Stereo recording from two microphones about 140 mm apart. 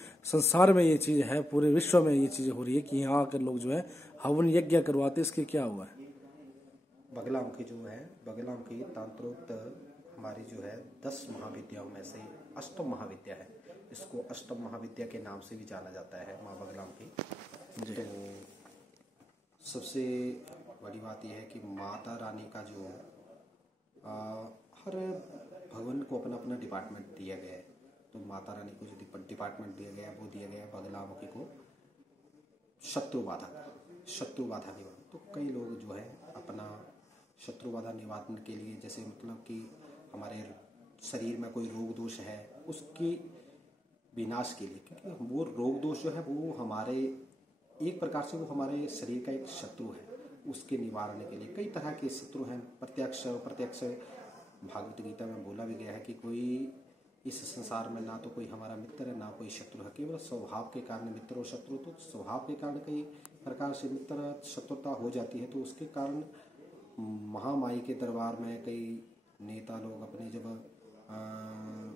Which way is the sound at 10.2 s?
5° left (ahead or behind).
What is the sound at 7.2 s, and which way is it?
Speech, 5° left (ahead or behind).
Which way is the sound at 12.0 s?
15° right (ahead or behind).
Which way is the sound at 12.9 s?
10° left (ahead or behind).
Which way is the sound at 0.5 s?
20° left (ahead or behind).